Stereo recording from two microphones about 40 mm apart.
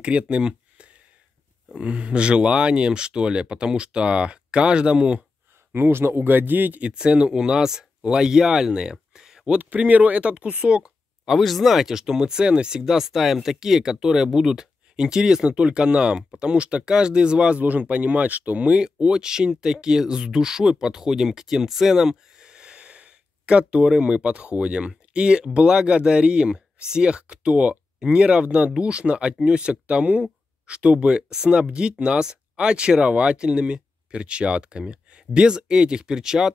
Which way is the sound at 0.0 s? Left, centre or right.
Right.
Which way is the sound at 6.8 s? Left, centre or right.
Right.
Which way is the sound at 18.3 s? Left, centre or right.
Right.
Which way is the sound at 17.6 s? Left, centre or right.
Right.